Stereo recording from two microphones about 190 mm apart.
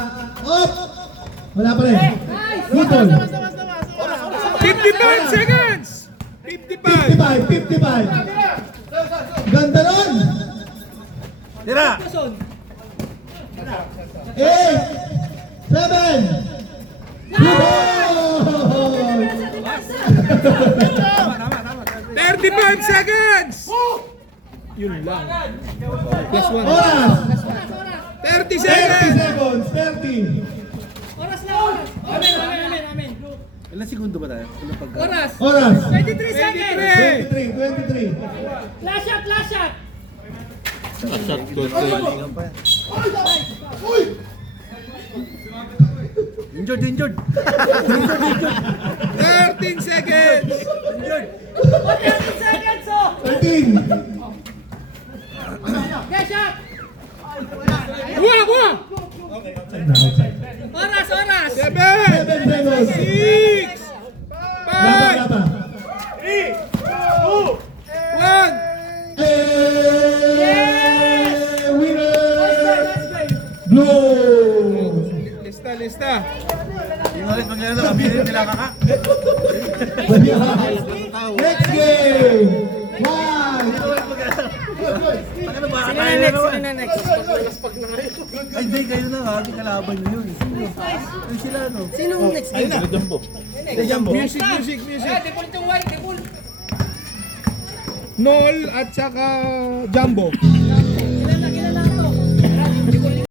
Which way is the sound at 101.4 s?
65° left (ahead or behind).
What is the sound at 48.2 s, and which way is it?
Speech, 35° left (ahead or behind).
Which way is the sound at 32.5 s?
55° left (ahead or behind).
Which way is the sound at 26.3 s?
60° left (ahead or behind).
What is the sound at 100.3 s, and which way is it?
Music, 35° left (ahead or behind).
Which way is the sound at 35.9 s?
65° left (ahead or behind).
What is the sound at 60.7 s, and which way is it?
Speech, 65° left (ahead or behind).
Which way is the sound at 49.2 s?
65° left (ahead or behind).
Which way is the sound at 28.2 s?
65° left (ahead or behind).